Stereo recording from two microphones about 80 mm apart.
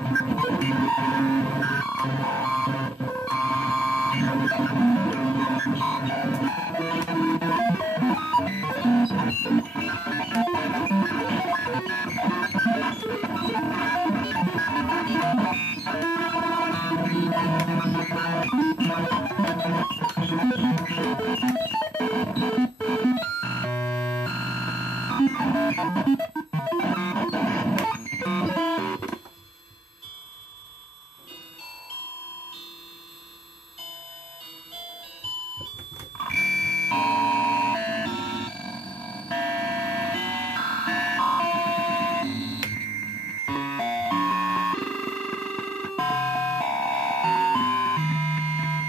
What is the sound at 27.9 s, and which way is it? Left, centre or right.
Guitar, left.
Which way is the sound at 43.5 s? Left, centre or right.
Centre.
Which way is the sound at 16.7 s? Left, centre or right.
Left.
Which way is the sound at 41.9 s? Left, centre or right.
Left.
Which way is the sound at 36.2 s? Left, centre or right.
Centre.